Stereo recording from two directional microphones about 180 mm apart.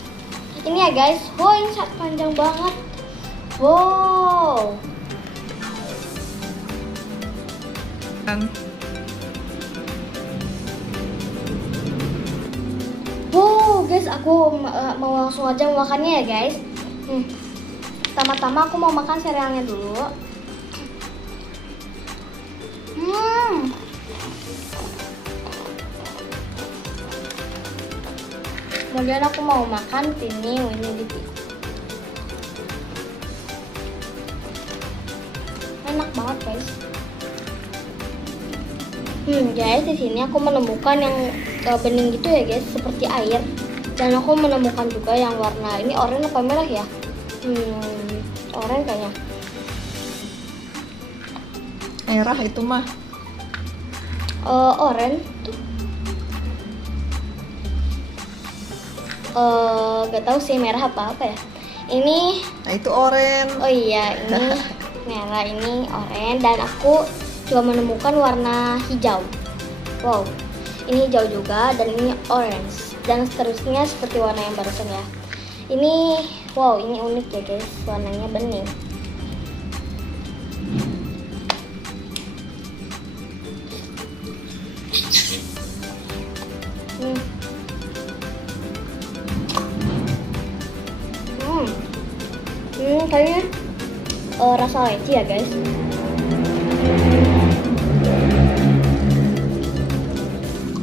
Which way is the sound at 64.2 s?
20° right (ahead or behind).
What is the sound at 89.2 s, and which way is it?
Music, centre (ahead or behind).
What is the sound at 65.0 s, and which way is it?
Speech, centre (ahead or behind).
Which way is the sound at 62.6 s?
20° right (ahead or behind).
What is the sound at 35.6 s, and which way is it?
Music, centre (ahead or behind).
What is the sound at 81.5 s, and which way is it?
Music, 5° left (ahead or behind).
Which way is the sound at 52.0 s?
25° right (ahead or behind).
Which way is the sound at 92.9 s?
5° right (ahead or behind).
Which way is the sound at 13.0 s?
Centre (ahead or behind).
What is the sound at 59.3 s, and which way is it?
A woman's voice, centre (ahead or behind).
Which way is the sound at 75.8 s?
5° right (ahead or behind).